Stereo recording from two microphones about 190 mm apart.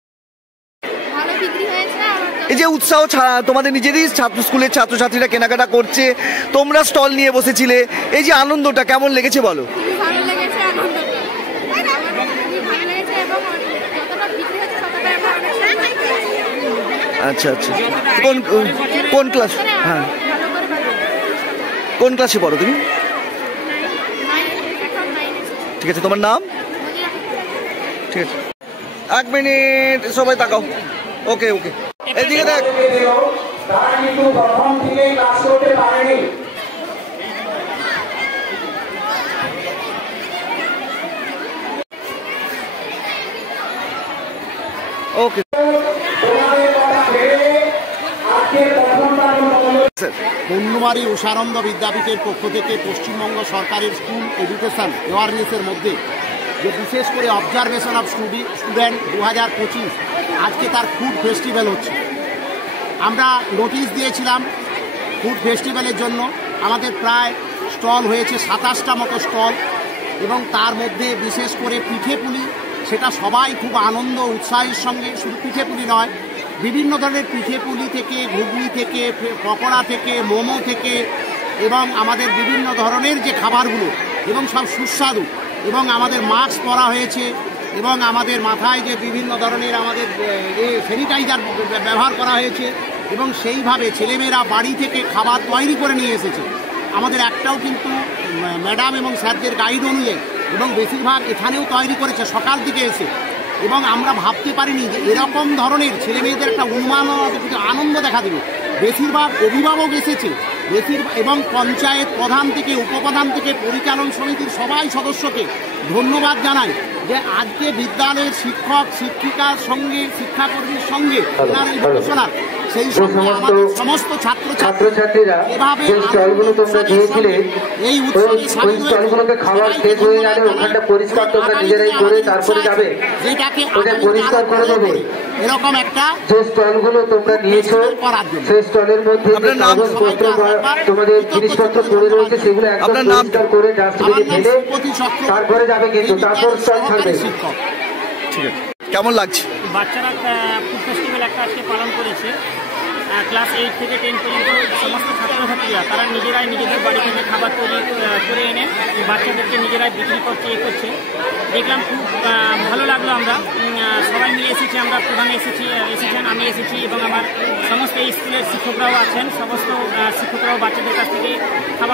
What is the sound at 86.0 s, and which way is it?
Speech, 25° right (ahead or behind).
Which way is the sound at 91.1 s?
25° right (ahead or behind).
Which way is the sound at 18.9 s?
5° right (ahead or behind).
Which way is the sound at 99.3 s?
25° right (ahead or behind).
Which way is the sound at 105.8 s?
25° right (ahead or behind).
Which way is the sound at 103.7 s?
30° right (ahead or behind).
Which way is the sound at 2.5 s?
Centre (ahead or behind).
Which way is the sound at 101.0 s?
30° right (ahead or behind).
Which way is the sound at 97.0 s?
25° right (ahead or behind).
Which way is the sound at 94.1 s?
25° right (ahead or behind).